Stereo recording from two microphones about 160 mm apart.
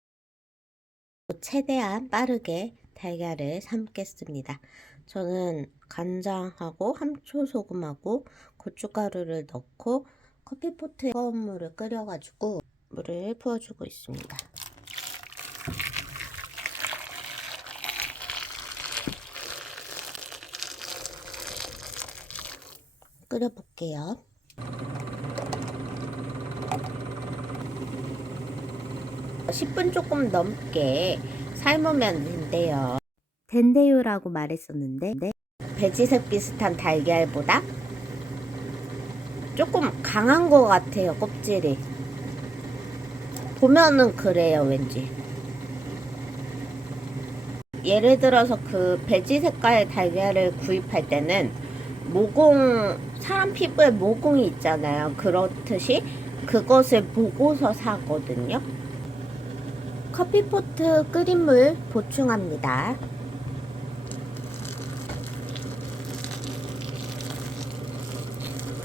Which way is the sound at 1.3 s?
Centre (ahead or behind).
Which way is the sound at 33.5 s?
15° left (ahead or behind).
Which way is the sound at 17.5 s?
5° left (ahead or behind).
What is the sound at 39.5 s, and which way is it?
A woman's voice, 10° right (ahead or behind).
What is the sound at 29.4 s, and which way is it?
A woman's voice, 10° right (ahead or behind).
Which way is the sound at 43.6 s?
15° right (ahead or behind).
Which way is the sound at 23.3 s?
20° left (ahead or behind).